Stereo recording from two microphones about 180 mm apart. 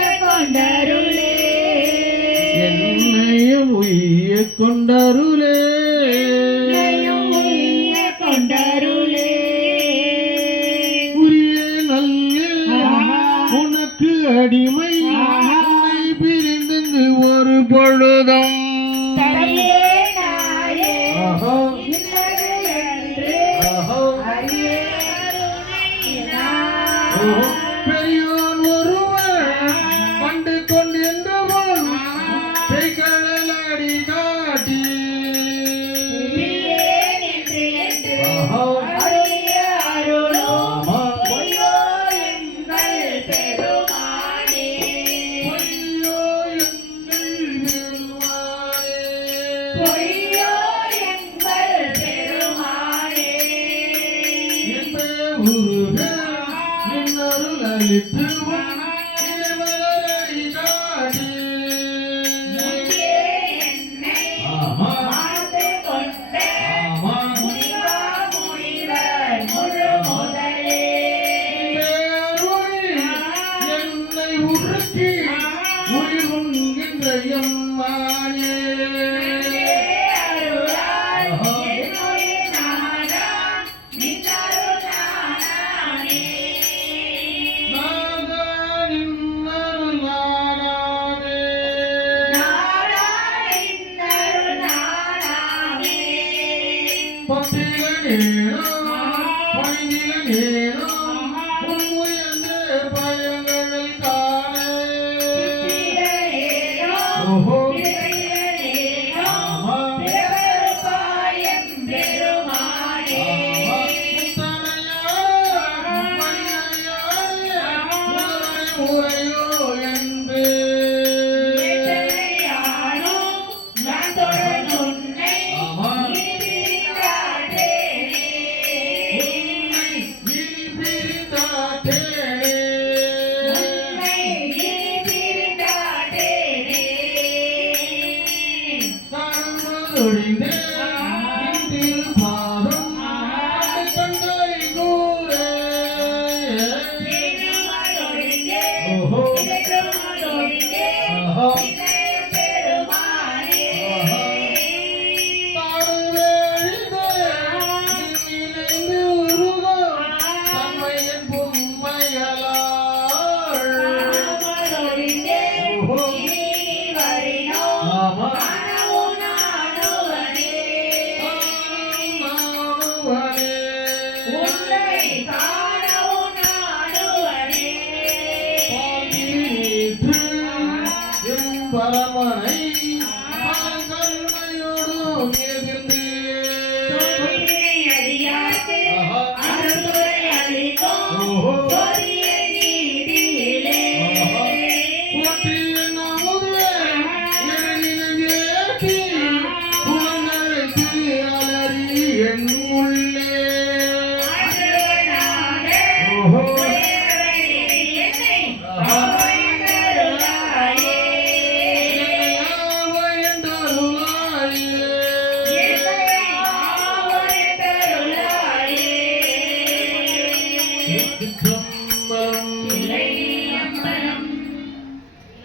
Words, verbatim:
கொண்டருளே என்னையும் உய்ய கொண்டருளே கொண்டருளே உரிய நல்ல உனக்கு அடிமை பிரிந்து ஒரு பொழுதும் பெரியோன் ஒருவன் கண்டு கொண்டிருந்தவன் அடி காட்டி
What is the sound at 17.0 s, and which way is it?
Mantra, 70° right (ahead or behind).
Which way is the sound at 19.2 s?
30° right (ahead or behind).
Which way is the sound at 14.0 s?
45° right (ahead or behind).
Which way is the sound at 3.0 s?
60° right (ahead or behind).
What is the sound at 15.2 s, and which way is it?
Music, 40° right (ahead or behind).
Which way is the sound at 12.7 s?
45° right (ahead or behind).